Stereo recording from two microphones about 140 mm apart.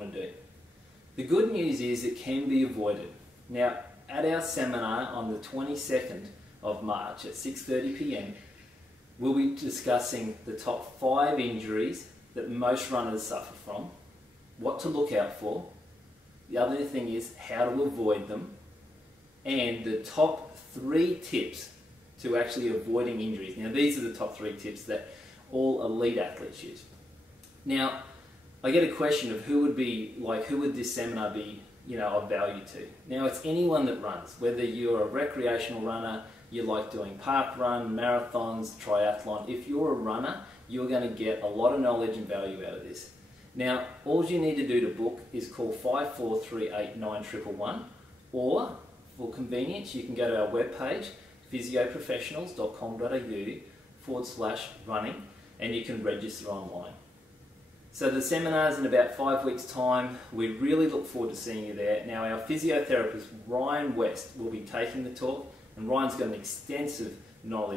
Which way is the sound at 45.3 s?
5° right (ahead or behind).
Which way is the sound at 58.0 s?
5° right (ahead or behind).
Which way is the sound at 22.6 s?
10° right (ahead or behind).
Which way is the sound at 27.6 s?
5° right (ahead or behind).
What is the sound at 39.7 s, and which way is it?
Speech, 15° right (ahead or behind).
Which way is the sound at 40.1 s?
5° right (ahead or behind).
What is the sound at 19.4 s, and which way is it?
Speech, 5° right (ahead or behind).